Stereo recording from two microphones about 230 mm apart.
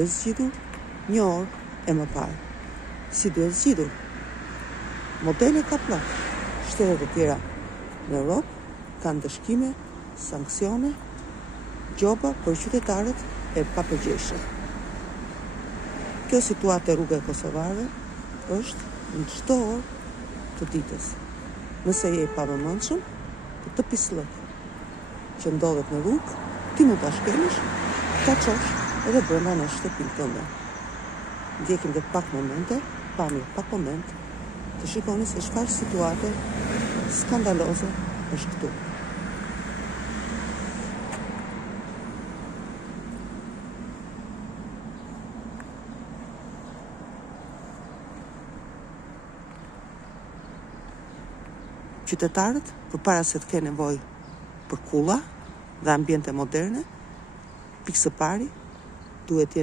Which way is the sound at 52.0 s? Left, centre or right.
Centre.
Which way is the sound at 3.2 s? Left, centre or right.
Centre.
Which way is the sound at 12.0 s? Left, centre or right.
Centre.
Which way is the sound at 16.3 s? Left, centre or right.
Centre.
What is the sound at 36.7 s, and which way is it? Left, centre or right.
Vehicle, left.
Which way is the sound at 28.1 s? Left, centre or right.
Left.